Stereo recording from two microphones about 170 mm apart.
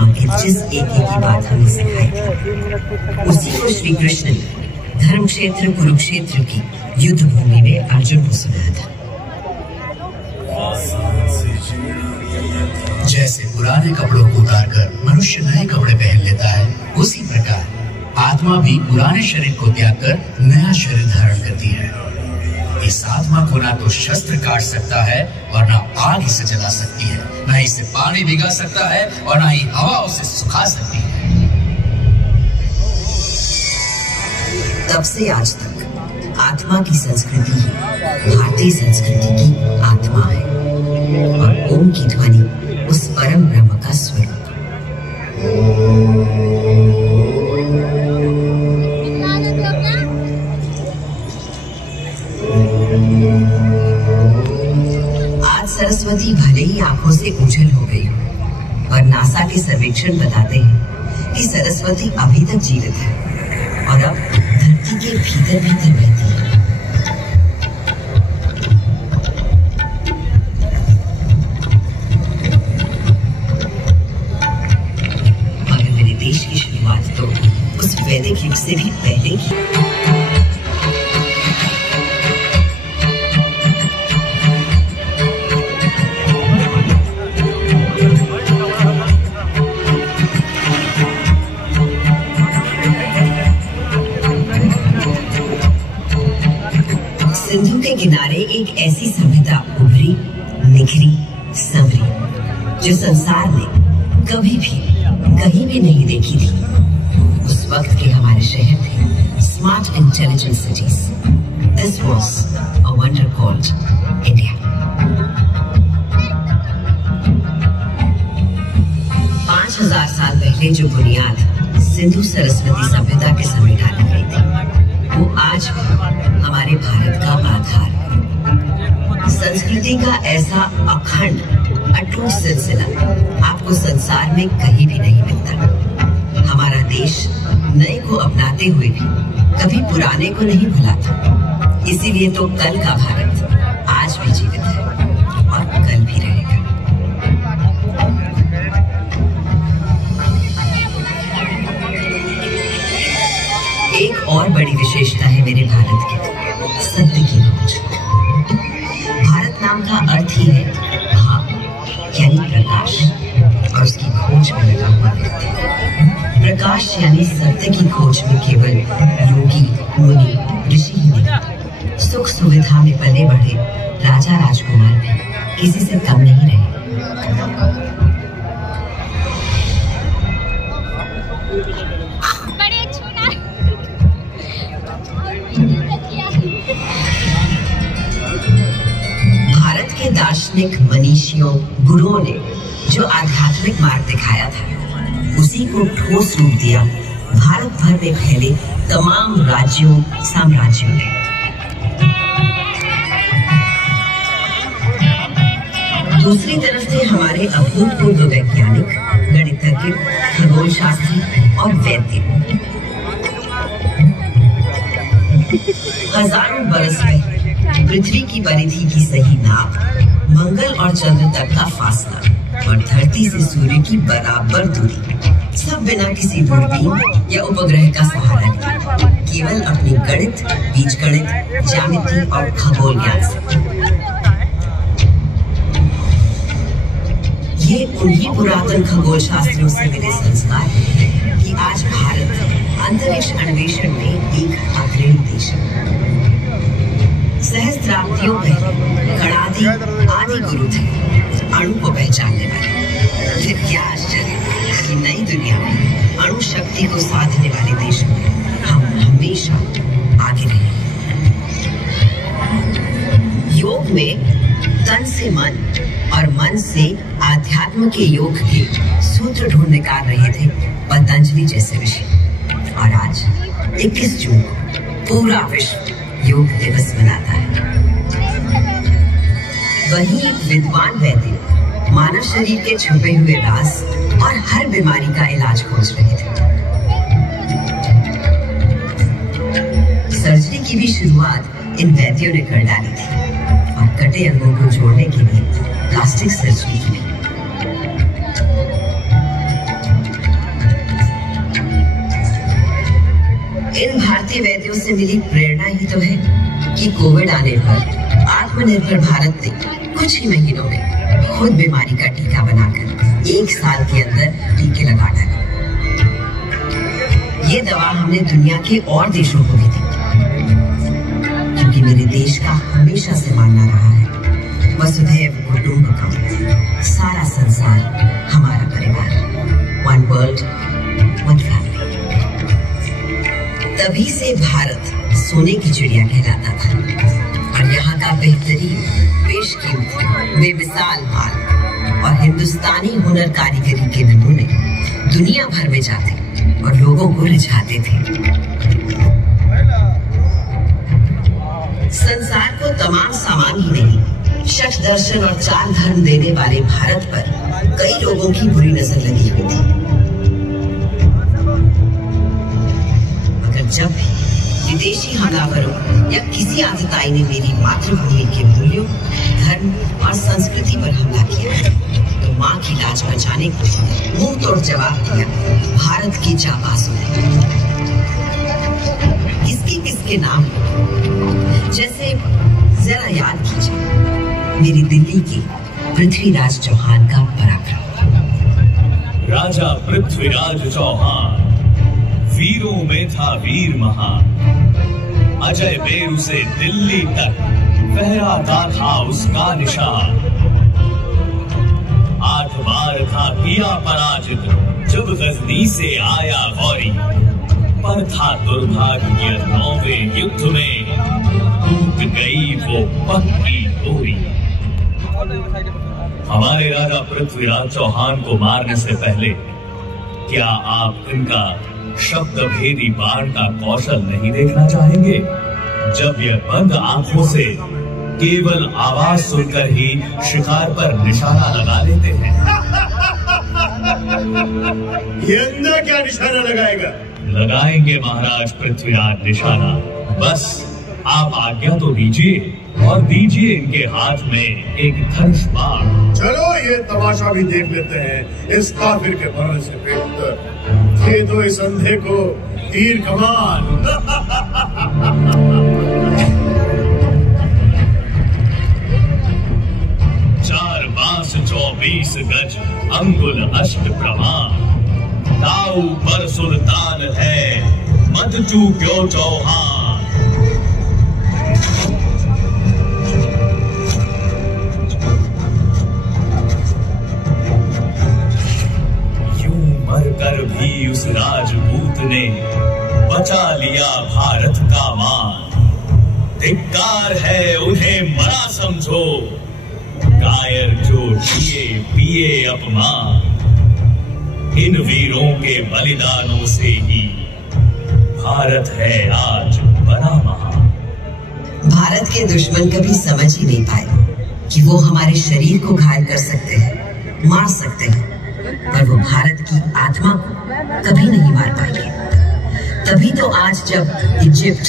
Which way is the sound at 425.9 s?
45° left (ahead or behind).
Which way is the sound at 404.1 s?
45° left (ahead or behind).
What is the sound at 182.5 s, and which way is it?
Vehicle, 30° right (ahead or behind).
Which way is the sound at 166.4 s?
45° right (ahead or behind).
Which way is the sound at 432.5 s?
50° left (ahead or behind).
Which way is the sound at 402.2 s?
45° left (ahead or behind).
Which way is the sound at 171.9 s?
45° right (ahead or behind).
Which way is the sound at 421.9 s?
45° left (ahead or behind).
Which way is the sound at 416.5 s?
45° left (ahead or behind).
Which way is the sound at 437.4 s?
45° left (ahead or behind).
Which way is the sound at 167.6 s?
50° right (ahead or behind).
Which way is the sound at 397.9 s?
50° left (ahead or behind).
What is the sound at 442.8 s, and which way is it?
A man's voice, 45° left (ahead or behind).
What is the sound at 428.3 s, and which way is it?
A man's voice, 50° left (ahead or behind).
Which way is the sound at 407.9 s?
40° left (ahead or behind).